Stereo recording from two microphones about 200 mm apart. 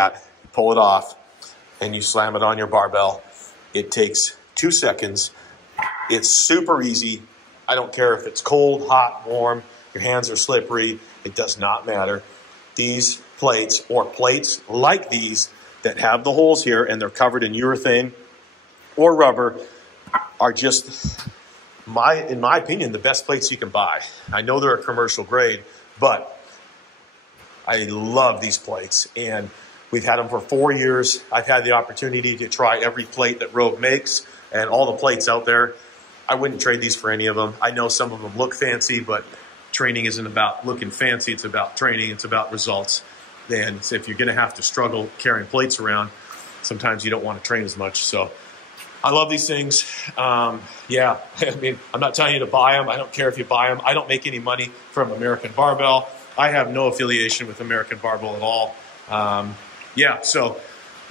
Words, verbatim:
pull it off, and you slam it on your barbell. It takes two seconds. It's super easy. I don't care if it's cold, hot, warm, your hands are slippery. It does not matter. These plates, or plates like these that have the holes here and they're covered in urethane or rubber, are just, my, in my opinion, the best plates you can buy. I know they're a commercial grade, but I love these plates, and we've had them for four years. I've had the opportunity to try every plate that Rogue makes and all the plates out there. I wouldn't trade these for any of them. I know some of them look fancy, but training isn't about looking fancy. It's about training. It's about results. And so if you're going to have to struggle carrying plates around, sometimes you don't want to train as much. So I love these things. Um, yeah, I mean, I'm not telling you to buy them. I don't care if you buy them. I don't make any money from American Barbell. I have no affiliation with American Barbell at all. Um, yeah, so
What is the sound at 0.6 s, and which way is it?
Speech, 15° left (ahead or behind).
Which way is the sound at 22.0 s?
5° left (ahead or behind).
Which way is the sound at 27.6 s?
20° left (ahead or behind).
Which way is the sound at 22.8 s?
15° left (ahead or behind).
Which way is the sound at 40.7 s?
10° left (ahead or behind).